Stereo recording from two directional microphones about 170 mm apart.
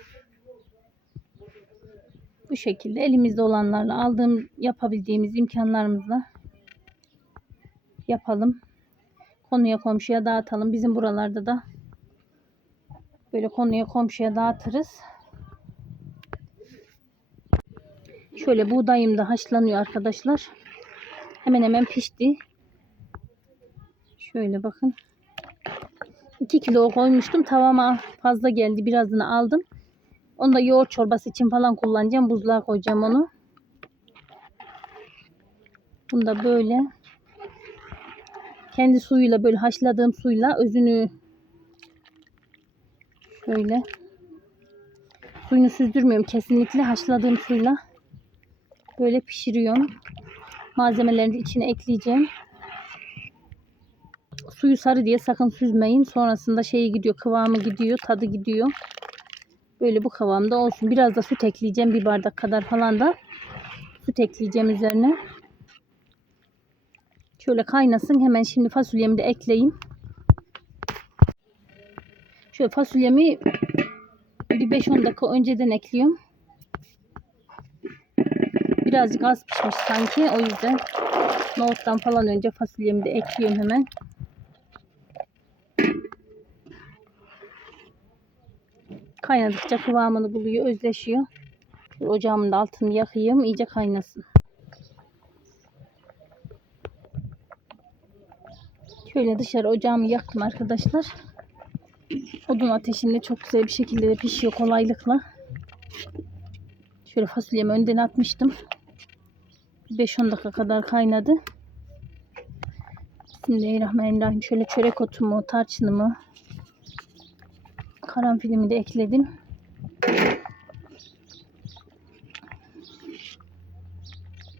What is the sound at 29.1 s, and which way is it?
Speech, centre (ahead or behind).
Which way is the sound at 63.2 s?
25° right (ahead or behind).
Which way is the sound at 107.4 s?
40° right (ahead or behind).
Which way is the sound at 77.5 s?
60° right (ahead or behind).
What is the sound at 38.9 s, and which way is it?
Speech, 25° right (ahead or behind).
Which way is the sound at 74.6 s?
40° right (ahead or behind).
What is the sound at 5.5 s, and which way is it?
A woman's voice, 25° right (ahead or behind).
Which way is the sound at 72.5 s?
35° right (ahead or behind).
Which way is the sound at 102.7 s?
10° right (ahead or behind).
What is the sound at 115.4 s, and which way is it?
Speech, 25° right (ahead or behind).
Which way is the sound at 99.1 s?
25° right (ahead or behind).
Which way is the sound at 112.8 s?
25° right (ahead or behind).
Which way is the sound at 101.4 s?
5° right (ahead or behind).